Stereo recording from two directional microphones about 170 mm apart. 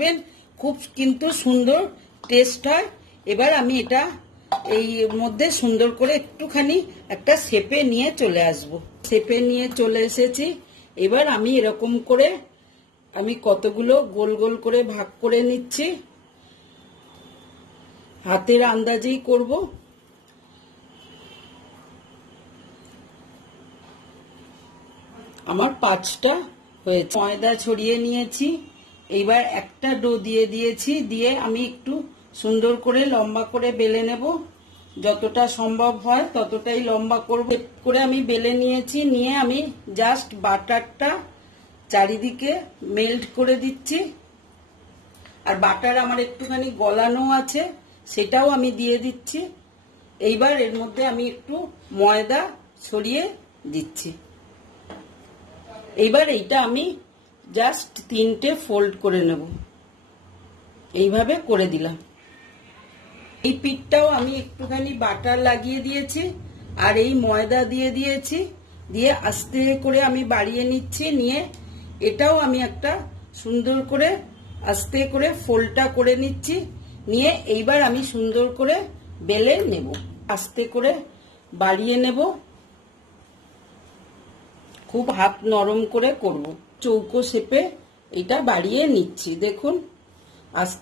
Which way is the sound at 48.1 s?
50° left (ahead or behind).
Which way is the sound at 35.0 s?
55° left (ahead or behind).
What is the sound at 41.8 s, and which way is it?
A woman's voice, 55° left (ahead or behind).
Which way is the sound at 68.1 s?
55° left (ahead or behind).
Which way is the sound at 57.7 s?
45° left (ahead or behind).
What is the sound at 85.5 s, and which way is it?
Speech, 30° left (ahead or behind).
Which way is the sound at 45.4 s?
75° left (ahead or behind).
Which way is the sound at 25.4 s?
35° left (ahead or behind).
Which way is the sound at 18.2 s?
50° left (ahead or behind).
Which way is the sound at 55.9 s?
55° left (ahead or behind).